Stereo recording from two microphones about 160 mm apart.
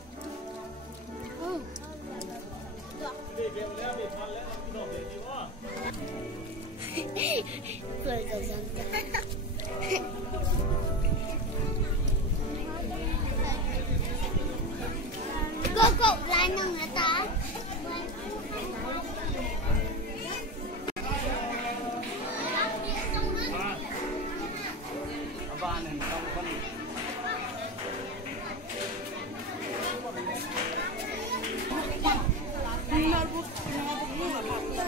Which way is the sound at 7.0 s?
40° right (ahead or behind).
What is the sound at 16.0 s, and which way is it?
Children playing, 30° left (ahead or behind).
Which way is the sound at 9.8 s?
55° right (ahead or behind).